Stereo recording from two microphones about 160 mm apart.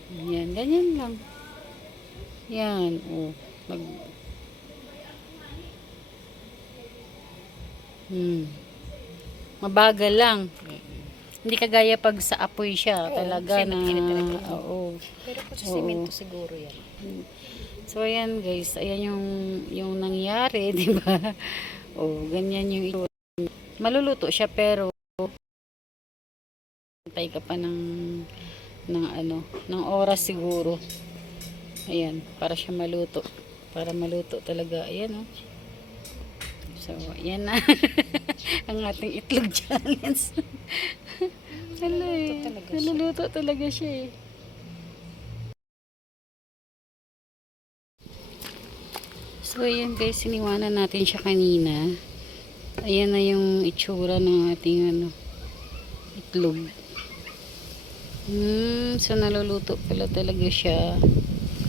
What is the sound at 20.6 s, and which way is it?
Speech, 5° right (ahead or behind).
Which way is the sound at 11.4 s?
5° left (ahead or behind).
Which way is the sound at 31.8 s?
5° right (ahead or behind).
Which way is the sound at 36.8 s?
5° right (ahead or behind).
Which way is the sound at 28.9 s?
5° right (ahead or behind).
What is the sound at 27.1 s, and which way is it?
Speech, 5° right (ahead or behind).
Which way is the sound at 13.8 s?
25° left (ahead or behind).